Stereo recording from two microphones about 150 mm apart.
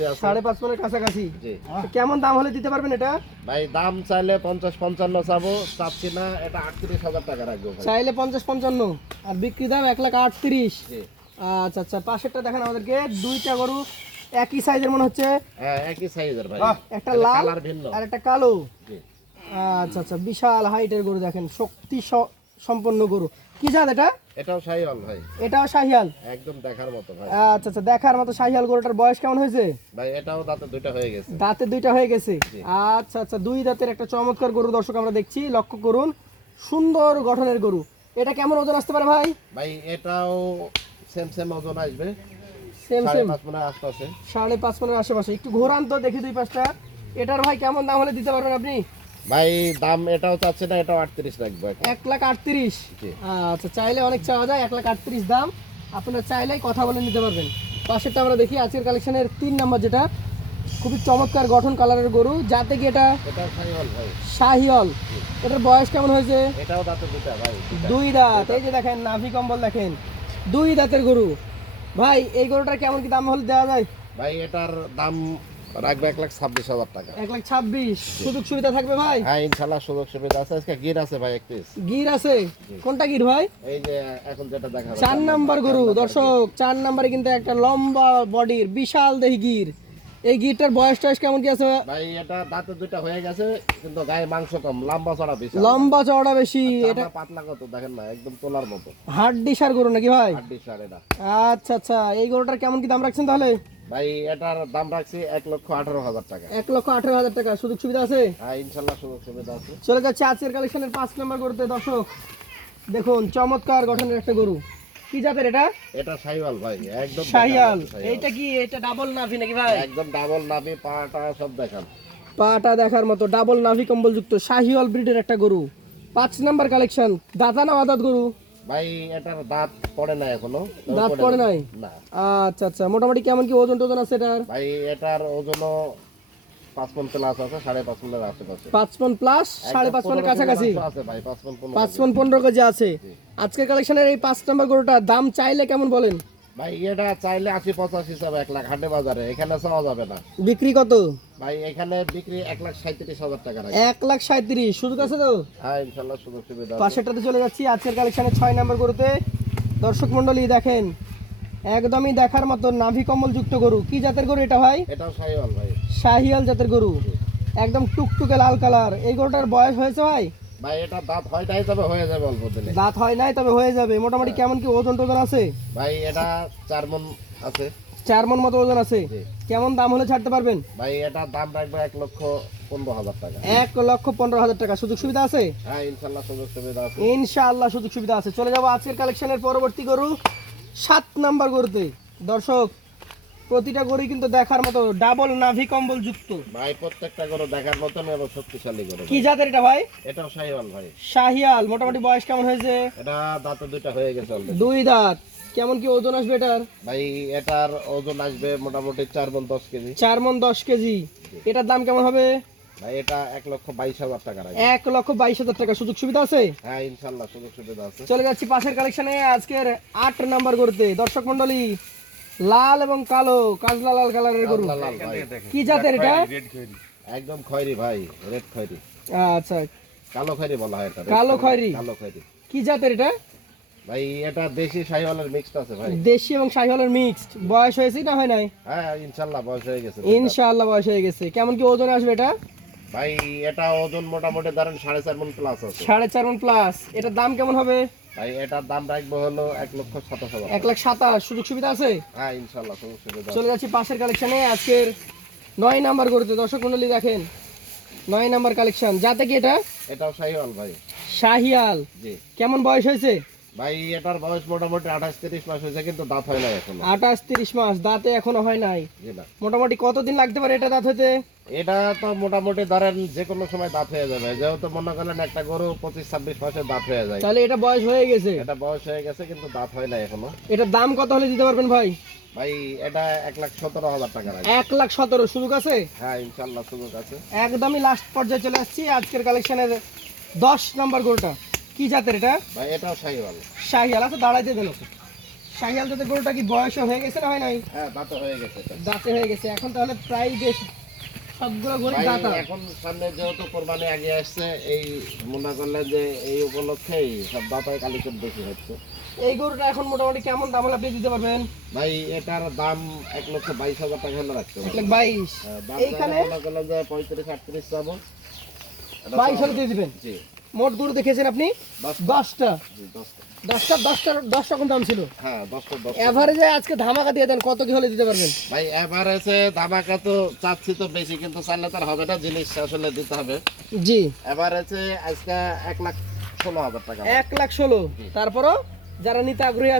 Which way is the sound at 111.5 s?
25° right (ahead or behind).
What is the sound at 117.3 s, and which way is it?
Speech, 50° right (ahead or behind).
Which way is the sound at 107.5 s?
35° right (ahead or behind).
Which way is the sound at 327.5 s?
30° right (ahead or behind).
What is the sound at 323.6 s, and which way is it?
Speech, 60° right (ahead or behind).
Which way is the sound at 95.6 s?
30° right (ahead or behind).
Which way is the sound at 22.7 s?
30° right (ahead or behind).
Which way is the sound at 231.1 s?
55° right (ahead or behind).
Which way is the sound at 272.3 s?
25° right (ahead or behind).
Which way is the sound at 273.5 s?
35° right (ahead or behind).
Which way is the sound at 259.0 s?
25° right (ahead or behind).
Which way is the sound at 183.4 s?
30° right (ahead or behind).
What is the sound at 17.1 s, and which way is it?
Speech, 55° right (ahead or behind).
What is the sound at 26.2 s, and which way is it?
Speech, 55° right (ahead or behind).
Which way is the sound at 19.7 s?
75° right (ahead or behind).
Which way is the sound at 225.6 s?
50° right (ahead or behind).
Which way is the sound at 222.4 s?
25° right (ahead or behind).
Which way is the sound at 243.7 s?
40° right (ahead or behind).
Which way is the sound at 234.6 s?
25° right (ahead or behind).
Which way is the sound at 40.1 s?
40° right (ahead or behind).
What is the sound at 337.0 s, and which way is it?
Speech, 50° right (ahead or behind).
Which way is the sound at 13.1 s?
5° right (ahead or behind).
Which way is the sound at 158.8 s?
30° right (ahead or behind).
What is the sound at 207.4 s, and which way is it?
Speech, 25° right (ahead or behind).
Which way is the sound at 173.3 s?
50° right (ahead or behind).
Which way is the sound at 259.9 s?
40° right (ahead or behind).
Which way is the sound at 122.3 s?
70° right (ahead or behind).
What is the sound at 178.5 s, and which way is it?
Speech, 25° right (ahead or behind).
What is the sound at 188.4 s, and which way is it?
Speech, 35° right (ahead or behind).